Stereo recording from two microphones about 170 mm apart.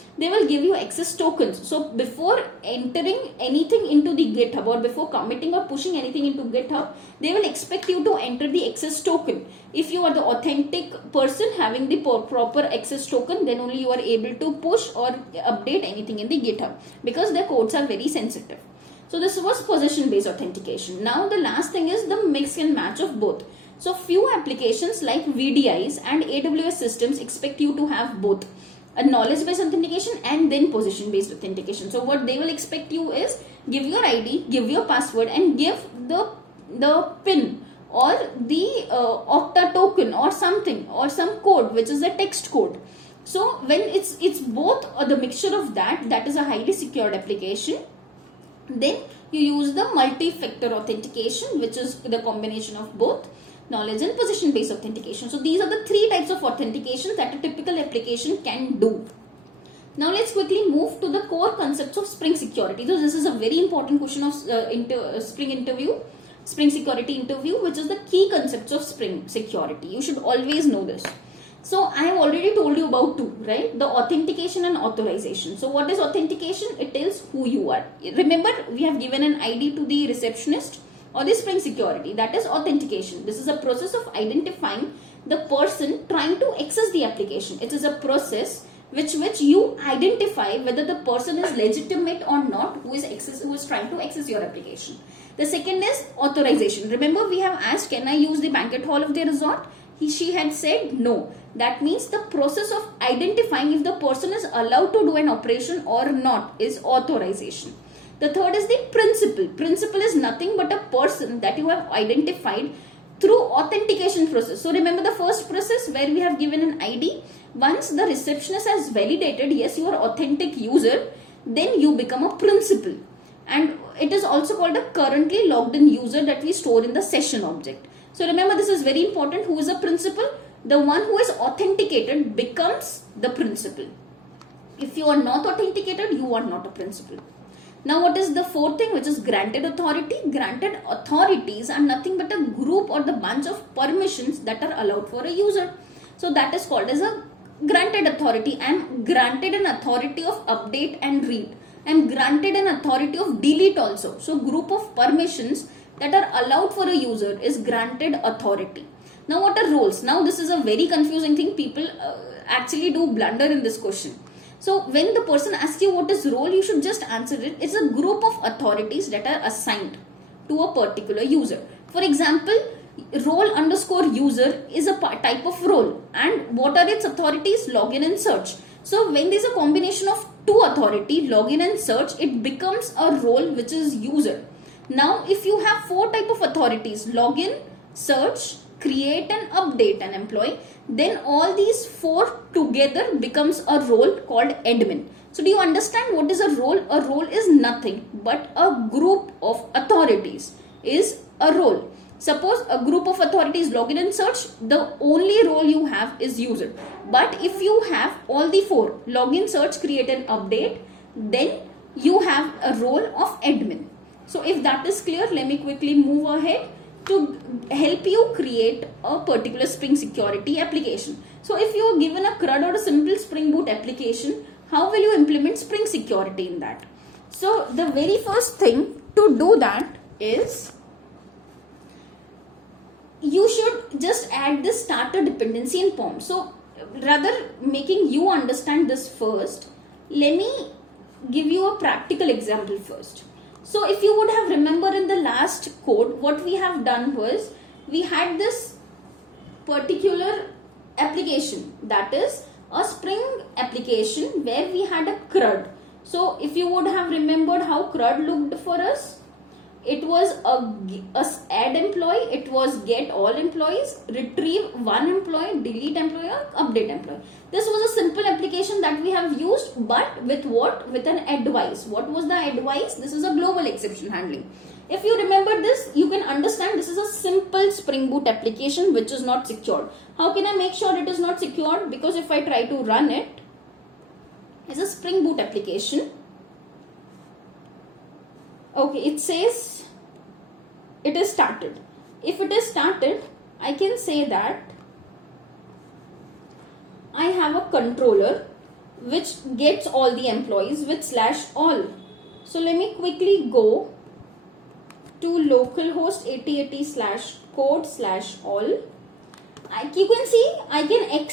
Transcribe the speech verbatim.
they will give you access tokens. So before entering anything into the GitHub or before committing or pushing anything into GitHub, they will expect you to enter the access token. If you are the authentic person having the proper access token, then only you are able to push or update anything in the GitHub, because their codes are very sensitive. So this was possession based authentication. Now the last thing is the mix and match of both. So few applications like V D Is and A W S systems expect you to have both a knowledge based authentication and then possession based authentication. So what they will expect you is give your I D, give your password, and give the the pin or the uh, octa token or something or some code which is a text code. So when it's it's both or the mixture of that, that is a highly secured application. Then you use the multi-factor authentication, which is the combination of both knowledge and possession based authentication. So these are the three types of authentication that a typical application can do. Now let's quickly move to the core concepts of Spring Security. So this is a very important question of uh, inter, uh, Spring interview, Spring Security interview, which is the key concepts of Spring Security. You should always know this. So I have already told you about two, right? The authentication and authorization. So what is authentication? It tells who you are. Remember, we have given an I D to the receptionist or the Spring Security. That is authentication. This is a process of identifying the person trying to access the application. It is a process which which you identify whether the person is legitimate or not who is access, who is trying to access your application. The second is authorization. Remember, we have asked, can I use the banquet hall of the resort? He, she had said no. That means the process of identifying if the person is allowed to do an operation or not is authorization. The third is the principal. Principal is nothing but a person that you have identified through authentication process. So remember the first process where we have given an I D. Once the receptionist has validated, yes, you are authentic user, then you become a principal. And it is also called a currently logged in user that we store in the session object. So remember, this is very important. Who is a principal? The one who is authenticated becomes the principal. If you are not authenticated, you are not a principal. Now what is the fourth thing, which is granted authority? Granted authorities are nothing but a group or the bunch of permissions that are allowed for a user. So that is called as a granted authority. I am granted an authority of update and read. I am granted an authority of delete also. So group of permissions that are allowed for a user is granted authority. Now what are roles? Now this is a very confusing thing. People uh, actually do blunder in this question. So when the person asks you what is role, you should just answer it. It's a group of authorities that are assigned to a particular user. For example, role underscore user is a type of role. And what are its authorities? Login and search. So when there is a combination of two authority, login and search, it becomes a role which is user. Now if you have four type of authorities, login, search, create and update an employee, then all these four together becomes a role called admin. So do you understand what is a role? A role is nothing but a group of authorities is a role. Suppose a group of authorities login and search, the only role you have is user. But if you have all the four, login, search, create and update, then you have a role of admin. So if that is clear, let me quickly move ahead to help you create a particular Spring Security application. So if you are given a CRUD or a simple Spring Boot application, how will you implement Spring Security in that? So the very first thing to do that is you should just add this starter dependency in P O M. So rather making you understand this first, let me give you a practical example first. So if you would have remembered in the last code, what we have done was we had this particular application, that is a Spring application where we had a CRUD. So if you would have remembered how CRUD looked for us, it was a, a add employee, it was get all employees, retrieve one employee, delete employee, or update employee. This was a simple application that we have used, but with what? With an advice. What was the advice? This is a global exception handling. If you remember this, you can understand this is a simple Spring Boot application which is not secured. How can I make sure it is not secured? Because if I try to run it, it's a Spring Boot application. Okay, it says it is started. If it is started, I can say that I have a controller which gets all the employees with slash all. So let me quickly go to localhost eighty eighty slash code slash all. I, you can see I can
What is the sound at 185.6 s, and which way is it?
A woman's voice, 60° left (ahead or behind).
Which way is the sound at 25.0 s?
45° left (ahead or behind).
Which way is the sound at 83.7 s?
50° left (ahead or behind).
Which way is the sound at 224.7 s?
60° left (ahead or behind).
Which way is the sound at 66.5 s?
45° left (ahead or behind).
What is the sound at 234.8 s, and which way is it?
A woman's voice, 50° left (ahead or behind).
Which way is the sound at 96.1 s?
50° left (ahead or behind).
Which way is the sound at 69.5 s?
65° left (ahead or behind).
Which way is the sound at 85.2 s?
45° left (ahead or behind).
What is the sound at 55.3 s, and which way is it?
A woman's voice, 40° left (ahead or behind).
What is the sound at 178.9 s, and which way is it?
A woman's voice, 70° left (ahead or behind).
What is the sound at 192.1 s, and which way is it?
A woman's voice, 60° left (ahead or behind).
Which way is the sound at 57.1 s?
50° left (ahead or behind).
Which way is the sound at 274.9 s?
50° left (ahead or behind).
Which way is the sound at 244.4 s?
45° left (ahead or behind).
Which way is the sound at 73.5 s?
45° left (ahead or behind).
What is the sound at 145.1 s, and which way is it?
A woman's voice, 60° left (ahead or behind).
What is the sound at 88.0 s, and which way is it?
A woman's voice, 55° left (ahead or behind).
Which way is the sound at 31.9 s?
60° left (ahead or behind).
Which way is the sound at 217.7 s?
60° left (ahead or behind).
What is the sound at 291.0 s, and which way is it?
A woman's voice, 45° left (ahead or behind).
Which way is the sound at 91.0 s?
70° left (ahead or behind).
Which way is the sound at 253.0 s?
45° left (ahead or behind).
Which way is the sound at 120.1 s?
65° left (ahead or behind).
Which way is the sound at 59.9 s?
50° left (ahead or behind).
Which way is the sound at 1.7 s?
45° left (ahead or behind).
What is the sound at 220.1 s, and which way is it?
A woman's voice, 55° left (ahead or behind).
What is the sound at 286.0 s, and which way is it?
Speech, 55° left (ahead or behind).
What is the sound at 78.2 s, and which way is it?
A woman's voice, 60° left (ahead or behind).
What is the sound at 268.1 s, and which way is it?
A woman's voice, 45° left (ahead or behind).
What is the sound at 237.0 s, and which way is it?
A woman's voice, 60° left (ahead or behind).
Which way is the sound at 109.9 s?
60° left (ahead or behind).